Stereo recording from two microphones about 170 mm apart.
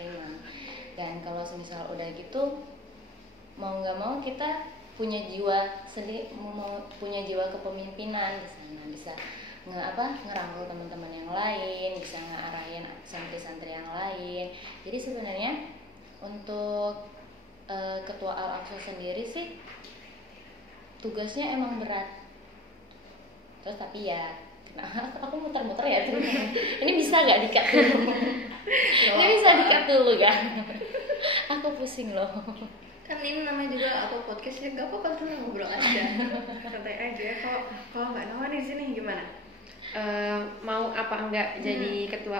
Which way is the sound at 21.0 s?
25° right (ahead or behind).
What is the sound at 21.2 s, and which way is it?
A woman's voice, 25° right (ahead or behind).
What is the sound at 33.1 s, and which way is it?
A woman's voice, 50° right (ahead or behind).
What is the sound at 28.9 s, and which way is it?
A woman's voice, 30° right (ahead or behind).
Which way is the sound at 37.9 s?
60° right (ahead or behind).